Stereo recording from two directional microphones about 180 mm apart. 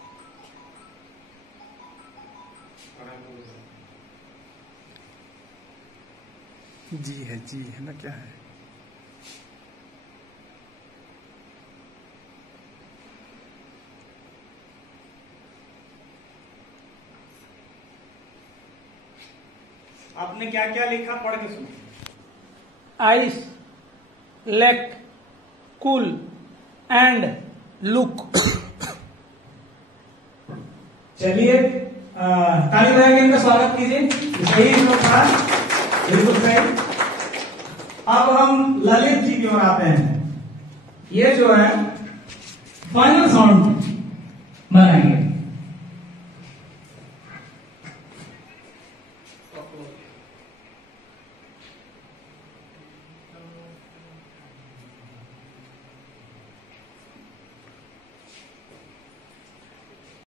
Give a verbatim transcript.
जी है, जी है ना, क्या है? आपने क्या क्या लिखा, पढ़ के सुनिए। Ice, lake, cool and look. चलिए ताली बजा के इनका स्वागत कीजिए। सही था, बिल्कुल सही। अब हम ललित जी की ओर आते हैं। ये जो है फाइनल साउंड बनाएंगे।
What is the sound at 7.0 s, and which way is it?
Speech, 20° right (ahead or behind).